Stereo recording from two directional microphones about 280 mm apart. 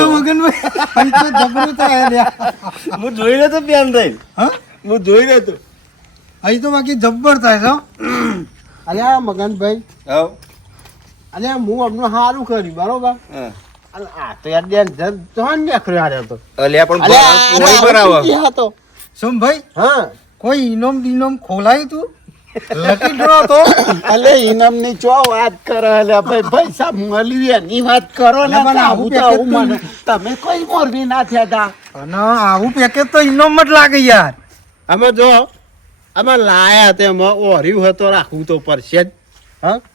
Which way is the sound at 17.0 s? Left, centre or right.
Right.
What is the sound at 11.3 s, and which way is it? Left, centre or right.
Speech, centre.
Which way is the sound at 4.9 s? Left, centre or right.
Left.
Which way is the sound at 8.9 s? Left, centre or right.
Centre.